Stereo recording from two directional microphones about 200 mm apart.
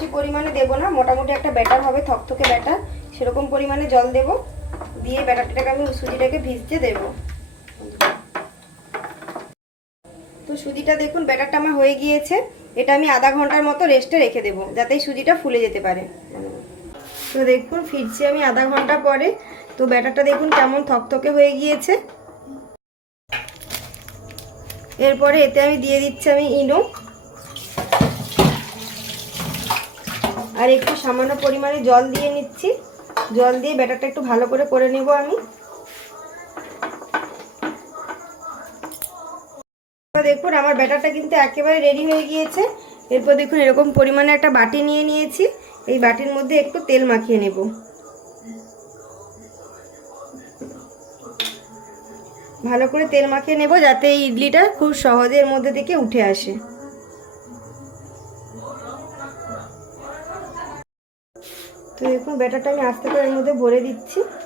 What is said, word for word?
পরিমাণে দেবো না, মোটামুটি একটা ব্যাটার হবে, থকথকে ব্যাটার, সেরকম পরিমাণে জল দেব। দিয়ে ব্যাটারটাকে আমি সুজিটাকে ভিজতে দেব। তো সুজিটা দেখুন ব্যাটারটা আমার হয়ে গিয়েছে। এটা আমি আধা ঘন্টার মতো রেস্টে রেখে দেবো, যাতে এই সুজিটা ফুলে যেতে পারে। তো দেখুন ফিরছি আমি আধা ঘন্টা পরে। তো ব্যাটারটা দেখুন কেমন থকথকে হয়ে গিয়েছে। এরপরে এতে আমি দিয়ে দিচ্ছি আমি ইনো, আর একটু সামান্য পরিমাণে জল দিয়ে নিচ্ছি। জল দিয়ে ব্যাটারটা একটু ভালো করে করে নেব আমি। দেখুন আমার ব্যাটারটা কিন্তু একেবারে রেডি হয়ে গিয়েছে। এরপর দেখুন এরকম পরিমাণে একটা বাটি নিয়ে নিয়েছি। এই বাটির মধ্যে একটু তেল মাখিয়ে নেব। ভালো করে তেল মাখিয়ে নেব, যাতে এই ইডলিটা খুব সহজে এর মধ্যে থেকে উঠে আসে। তো দেখুন ব্যাটারটা আমি আস্তে করে এর মধ্যে ভরে দিচ্ছি।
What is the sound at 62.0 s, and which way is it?
Speech, 40° right (ahead or behind).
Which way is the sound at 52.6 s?
40° right (ahead or behind).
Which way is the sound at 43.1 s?
45° right (ahead or behind).